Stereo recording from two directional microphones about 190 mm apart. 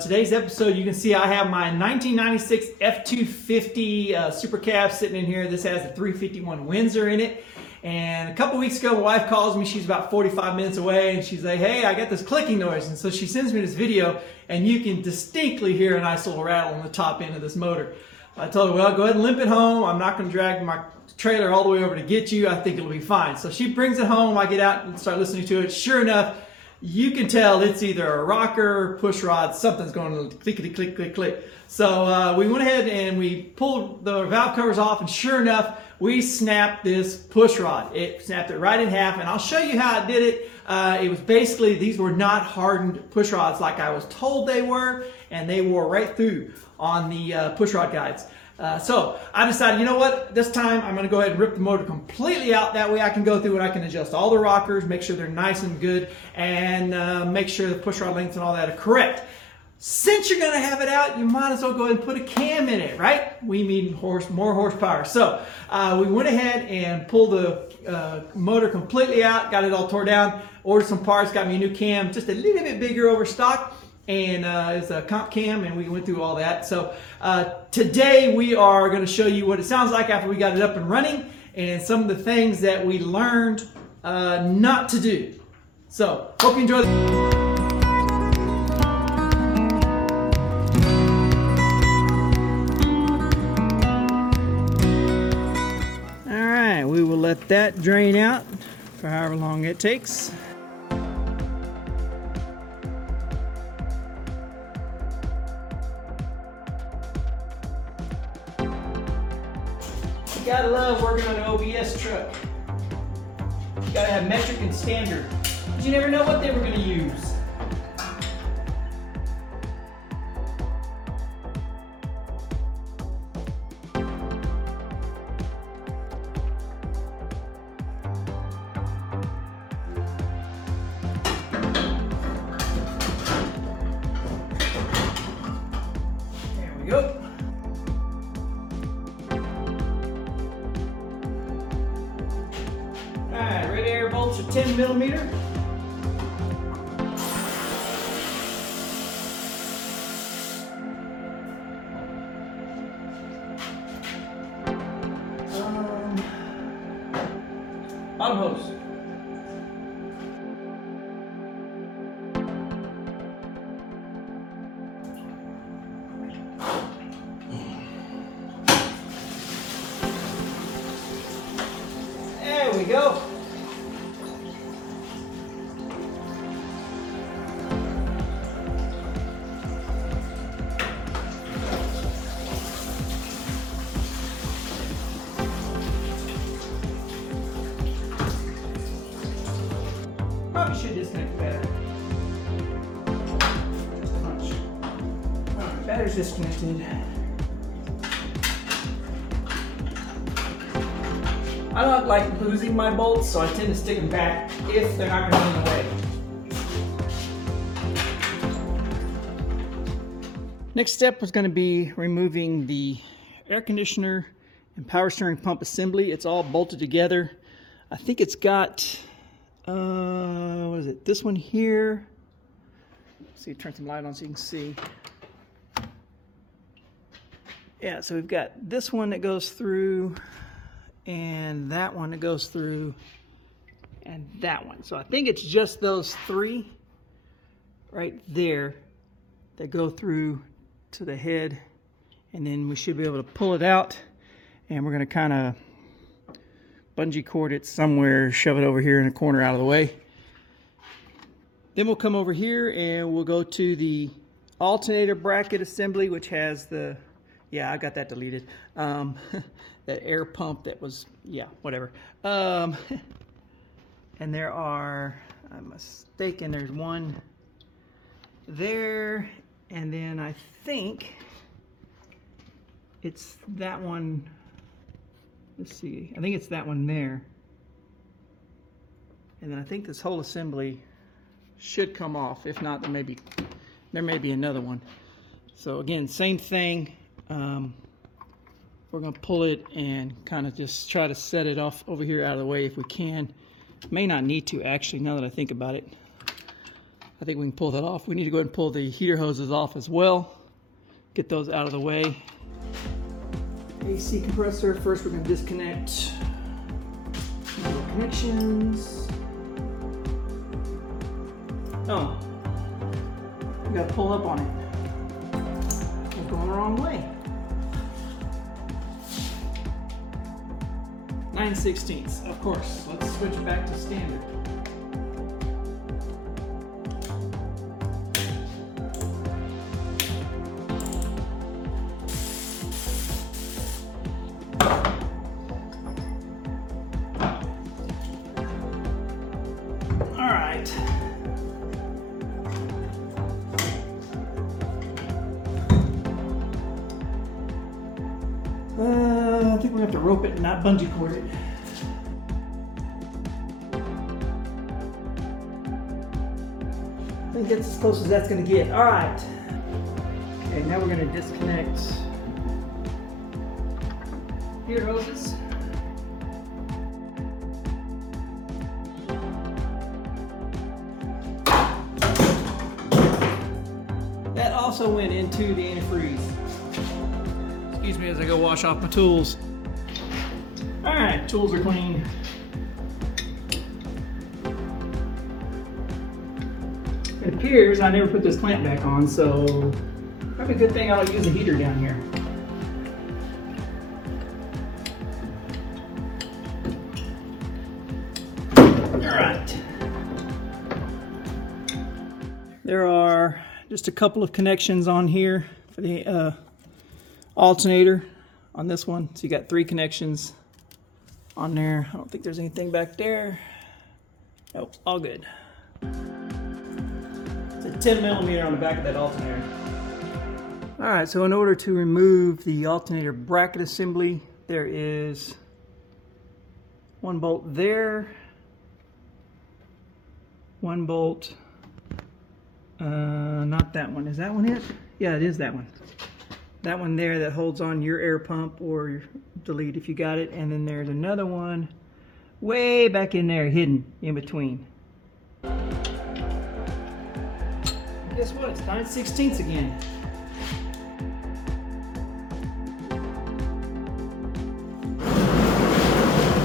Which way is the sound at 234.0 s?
50° left (ahead or behind).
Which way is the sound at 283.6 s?
25° left (ahead or behind).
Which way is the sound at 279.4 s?
10° left (ahead or behind).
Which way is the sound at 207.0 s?
Centre (ahead or behind).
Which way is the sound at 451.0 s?
Centre (ahead or behind).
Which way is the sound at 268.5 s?
25° left (ahead or behind).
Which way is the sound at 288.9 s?
40° left (ahead or behind).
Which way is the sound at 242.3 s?
30° left (ahead or behind).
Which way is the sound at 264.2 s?
15° left (ahead or behind).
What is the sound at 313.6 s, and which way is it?
Music, centre (ahead or behind).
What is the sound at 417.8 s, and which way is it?
Speech, 20° left (ahead or behind).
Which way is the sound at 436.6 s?
10° left (ahead or behind).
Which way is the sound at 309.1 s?
Centre (ahead or behind).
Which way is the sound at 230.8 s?
25° left (ahead or behind).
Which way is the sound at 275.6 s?
Centre (ahead or behind).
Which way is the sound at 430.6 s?
5° right (ahead or behind).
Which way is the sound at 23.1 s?
5° left (ahead or behind).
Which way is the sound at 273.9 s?
5° left (ahead or behind).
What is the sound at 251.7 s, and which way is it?
Speech, 35° left (ahead or behind).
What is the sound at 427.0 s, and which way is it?
Speech, 10° left (ahead or behind).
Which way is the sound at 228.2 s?
5° left (ahead or behind).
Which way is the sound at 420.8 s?
15° left (ahead or behind).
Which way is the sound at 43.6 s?
5° left (ahead or behind).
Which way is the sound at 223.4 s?
10° left (ahead or behind).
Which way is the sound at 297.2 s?
30° left (ahead or behind).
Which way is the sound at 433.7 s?
5° right (ahead or behind).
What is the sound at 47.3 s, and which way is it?
A man's voice, 5° left (ahead or behind).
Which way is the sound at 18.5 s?
5° left (ahead or behind).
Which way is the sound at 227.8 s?
10° left (ahead or behind).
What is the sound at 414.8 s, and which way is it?
Speech, 25° left (ahead or behind).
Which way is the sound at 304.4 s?
15° left (ahead or behind).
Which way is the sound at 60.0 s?
Centre (ahead or behind).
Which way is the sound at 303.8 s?
Centre (ahead or behind).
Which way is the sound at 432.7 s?
5° right (ahead or behind).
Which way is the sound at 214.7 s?
15° left (ahead or behind).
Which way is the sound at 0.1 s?
5° left (ahead or behind).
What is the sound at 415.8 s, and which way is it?
Music, centre (ahead or behind).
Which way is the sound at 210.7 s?
25° left (ahead or behind).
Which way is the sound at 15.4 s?
Centre (ahead or behind).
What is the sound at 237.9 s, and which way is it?
Speech, 30° left (ahead or behind).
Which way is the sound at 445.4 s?
Centre (ahead or behind).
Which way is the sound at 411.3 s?
15° left (ahead or behind).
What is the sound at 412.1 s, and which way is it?
Speech, 25° left (ahead or behind).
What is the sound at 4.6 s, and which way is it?
Speech, centre (ahead or behind).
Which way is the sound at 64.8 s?
5° left (ahead or behind).